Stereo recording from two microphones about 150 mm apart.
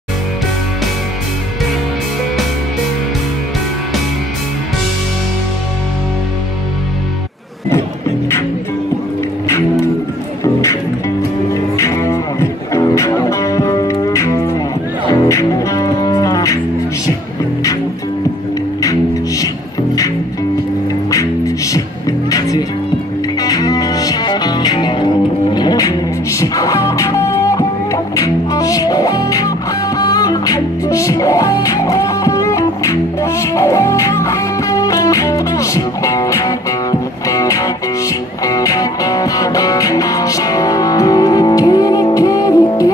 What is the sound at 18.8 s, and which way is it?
Music, 25° left (ahead or behind).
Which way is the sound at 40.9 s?
25° left (ahead or behind).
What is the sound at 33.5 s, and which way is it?
Music, 20° left (ahead or behind).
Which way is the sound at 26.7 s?
20° left (ahead or behind).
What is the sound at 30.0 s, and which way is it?
Music, 25° left (ahead or behind).